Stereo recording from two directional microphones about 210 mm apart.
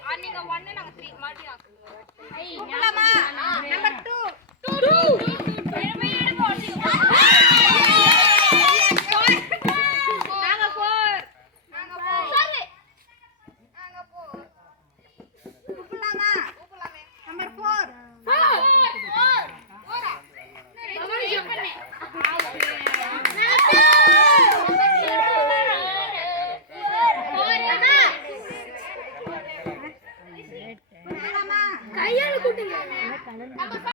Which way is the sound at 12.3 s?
15° left (ahead or behind).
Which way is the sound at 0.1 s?
5° left (ahead or behind).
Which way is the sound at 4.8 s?
45° left (ahead or behind).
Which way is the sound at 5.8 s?
40° right (ahead or behind).